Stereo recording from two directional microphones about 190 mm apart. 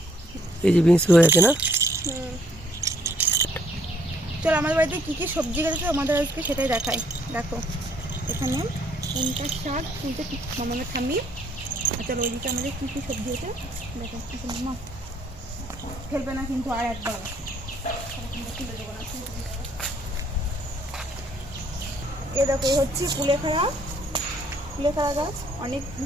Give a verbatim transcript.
এই যে বিনস হয়ে আছে না। চল আমাদের বাড়িতে কী কী সবজি গাছ আছে আমাদের আজকে সেটাই দেখাই। দেখো এখানে কোনটা শাক তুলতে মামাকে থামি। চলো ওইদিকে আমাদের কী কী সবজি আছে দেখো। মামা ফেলবে না কিন্তু আর একবার তুলে দেবো না। এ দেখো এই হচ্ছে কুলেখাড়া কুলেখাড়া গাছ অনেক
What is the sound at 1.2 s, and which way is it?
Speech, 10° right (ahead or behind).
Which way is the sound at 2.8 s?
15° right (ahead or behind).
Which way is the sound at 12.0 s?
50° right (ahead or behind).